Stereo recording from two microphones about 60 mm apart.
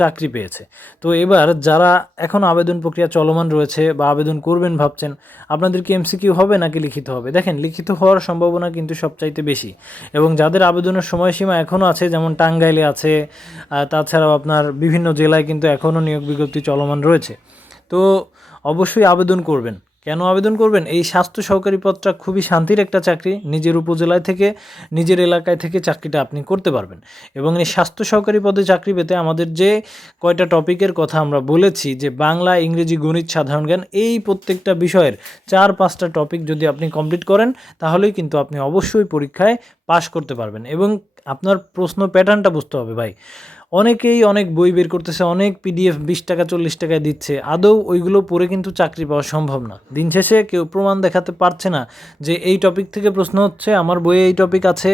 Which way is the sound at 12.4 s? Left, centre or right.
Left.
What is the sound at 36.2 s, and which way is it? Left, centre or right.
Speech, centre.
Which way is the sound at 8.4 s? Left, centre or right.
Left.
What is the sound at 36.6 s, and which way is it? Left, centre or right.
Speech, right.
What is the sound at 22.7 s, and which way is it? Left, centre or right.
Speech, centre.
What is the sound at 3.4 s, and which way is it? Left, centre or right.
A man's voice, centre.